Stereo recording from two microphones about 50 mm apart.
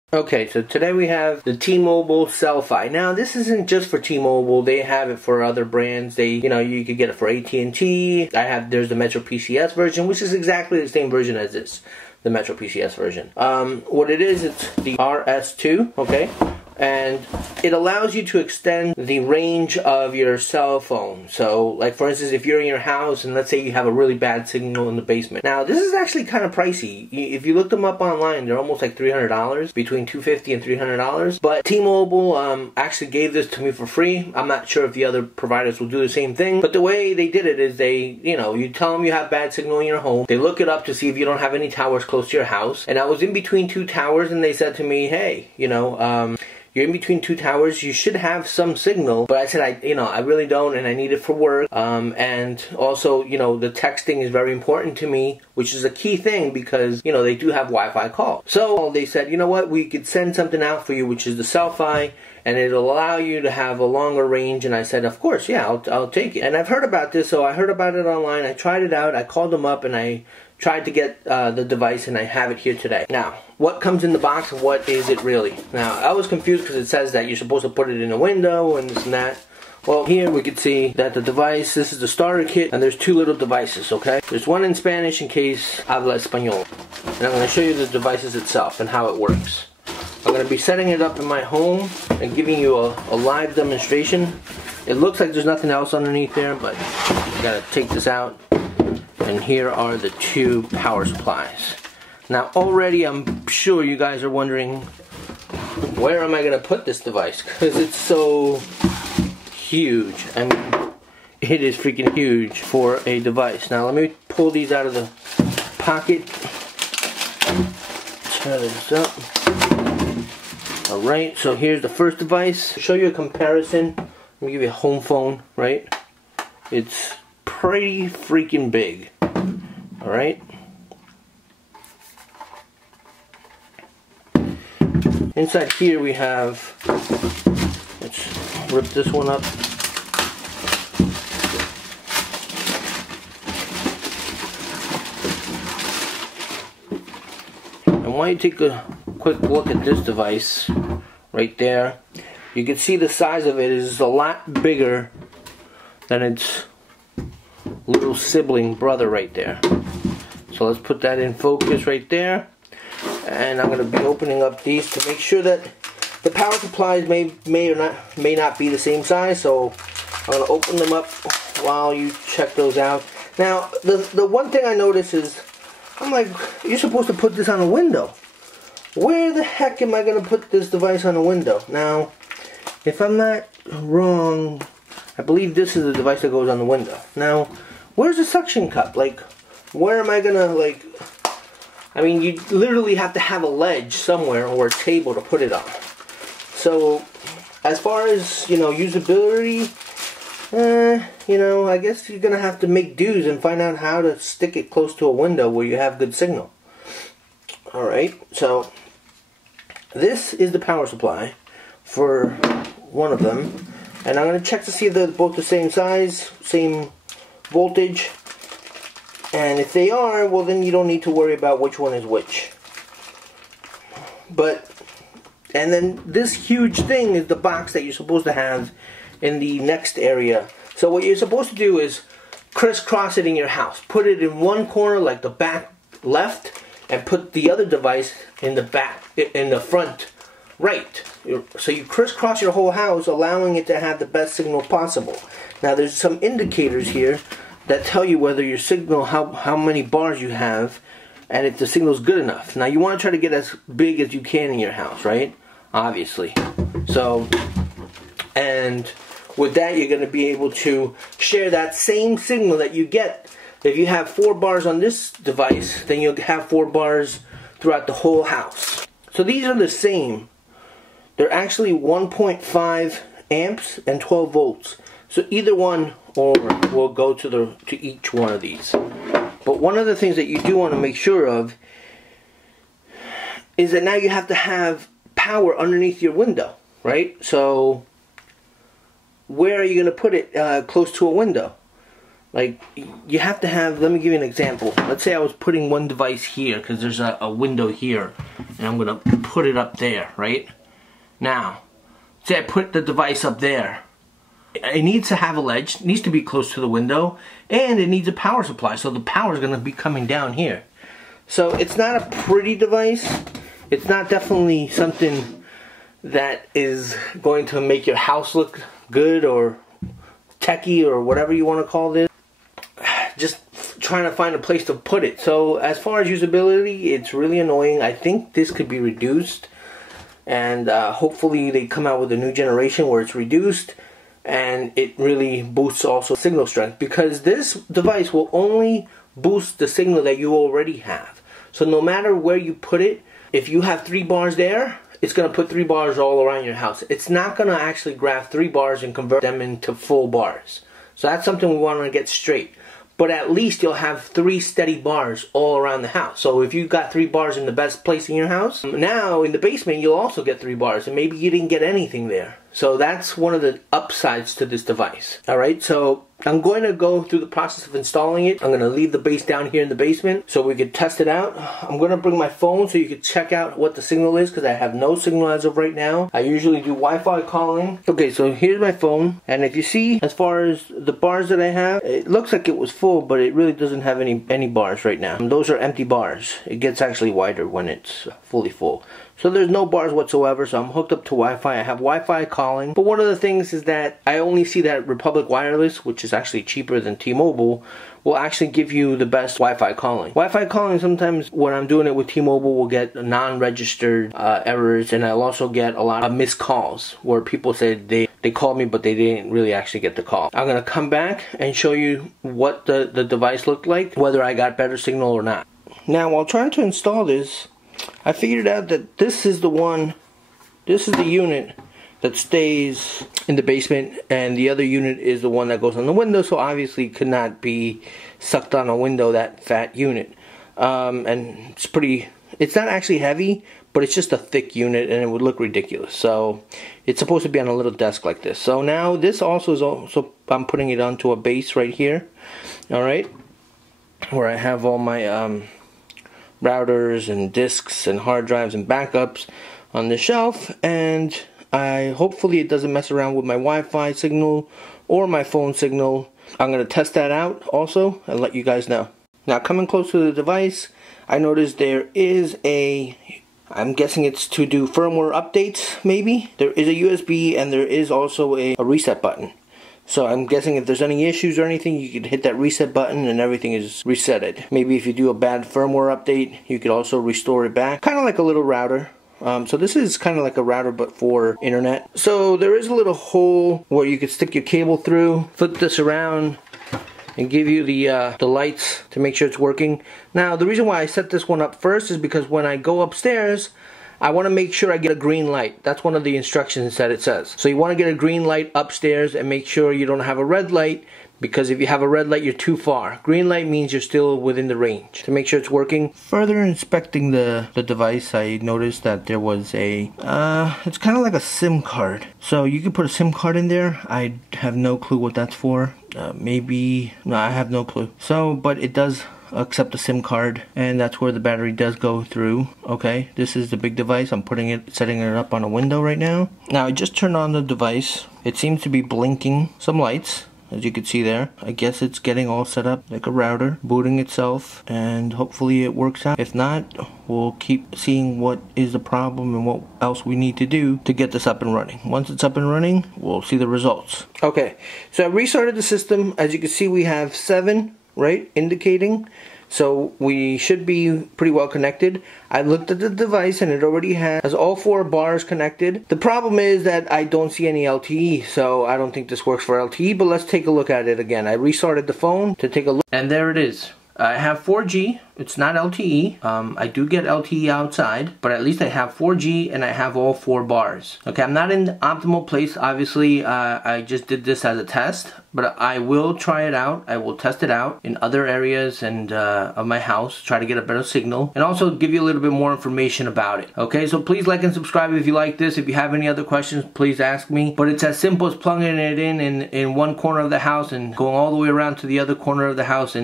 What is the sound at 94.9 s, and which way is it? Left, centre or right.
Speech, left.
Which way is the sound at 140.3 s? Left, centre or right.
Centre.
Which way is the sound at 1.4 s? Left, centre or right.
Left.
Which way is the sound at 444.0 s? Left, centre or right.
Right.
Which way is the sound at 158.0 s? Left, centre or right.
Left.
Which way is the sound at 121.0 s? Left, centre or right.
Left.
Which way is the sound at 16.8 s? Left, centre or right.
Left.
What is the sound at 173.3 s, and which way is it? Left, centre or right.
Speech, left.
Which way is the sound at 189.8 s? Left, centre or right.
Left.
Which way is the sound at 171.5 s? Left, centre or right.
Left.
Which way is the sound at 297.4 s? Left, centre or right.
Centre.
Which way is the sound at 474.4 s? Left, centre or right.
Centre.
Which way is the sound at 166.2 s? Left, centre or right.
Left.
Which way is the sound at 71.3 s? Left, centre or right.
Left.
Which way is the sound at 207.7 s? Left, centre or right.
Left.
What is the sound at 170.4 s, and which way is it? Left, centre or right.
Speech, left.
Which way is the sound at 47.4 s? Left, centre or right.
Left.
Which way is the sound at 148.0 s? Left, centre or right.
Left.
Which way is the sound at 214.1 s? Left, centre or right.
Left.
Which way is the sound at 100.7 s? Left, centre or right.
Left.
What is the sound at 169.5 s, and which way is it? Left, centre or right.
Bathtub, left.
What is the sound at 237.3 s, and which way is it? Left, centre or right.
Speech, left.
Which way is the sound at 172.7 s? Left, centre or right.
Left.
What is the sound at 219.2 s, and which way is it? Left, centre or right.
Speech, left.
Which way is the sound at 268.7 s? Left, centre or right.
Left.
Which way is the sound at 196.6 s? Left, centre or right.
Left.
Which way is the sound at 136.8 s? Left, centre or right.
Centre.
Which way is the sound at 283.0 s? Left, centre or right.
Left.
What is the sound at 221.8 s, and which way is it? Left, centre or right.
Speech, left.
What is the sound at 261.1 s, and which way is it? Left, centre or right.
Speech, left.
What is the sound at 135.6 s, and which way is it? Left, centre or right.
Speech, left.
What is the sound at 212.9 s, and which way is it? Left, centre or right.
Speech, left.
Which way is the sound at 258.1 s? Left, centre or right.
Left.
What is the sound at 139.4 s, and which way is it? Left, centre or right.
Bird, centre.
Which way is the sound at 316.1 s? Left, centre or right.
Left.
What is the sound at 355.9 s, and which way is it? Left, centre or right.
Speech, left.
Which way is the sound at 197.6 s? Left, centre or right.
Left.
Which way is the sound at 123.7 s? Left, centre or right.
Centre.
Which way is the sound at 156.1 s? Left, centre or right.
Left.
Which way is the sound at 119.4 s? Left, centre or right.
Centre.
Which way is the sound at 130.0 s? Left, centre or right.
Left.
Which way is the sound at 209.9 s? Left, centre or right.
Left.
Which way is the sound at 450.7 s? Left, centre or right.
Centre.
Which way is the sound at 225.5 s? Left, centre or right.
Left.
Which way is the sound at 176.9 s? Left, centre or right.
Left.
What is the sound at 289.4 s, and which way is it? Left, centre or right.
Speech, left.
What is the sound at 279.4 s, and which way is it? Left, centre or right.
Speech, left.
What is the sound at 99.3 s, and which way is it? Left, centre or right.
Speech, left.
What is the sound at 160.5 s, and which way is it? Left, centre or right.
Speech, left.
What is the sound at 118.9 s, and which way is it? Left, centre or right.
Speech, centre.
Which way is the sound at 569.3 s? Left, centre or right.
Centre.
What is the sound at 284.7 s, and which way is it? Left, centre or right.
Speech, left.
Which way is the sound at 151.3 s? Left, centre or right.
Left.